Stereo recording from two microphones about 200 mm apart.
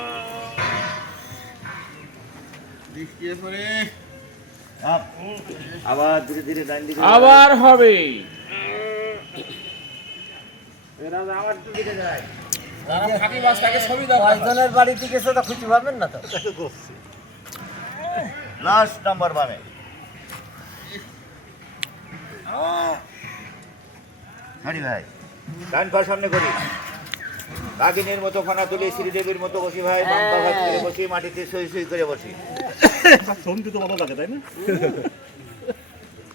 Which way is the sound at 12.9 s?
35° right (ahead or behind).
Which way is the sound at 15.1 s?
5° right (ahead or behind).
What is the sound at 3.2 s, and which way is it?
Speech, 60° right (ahead or behind).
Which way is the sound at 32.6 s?
55° left (ahead or behind).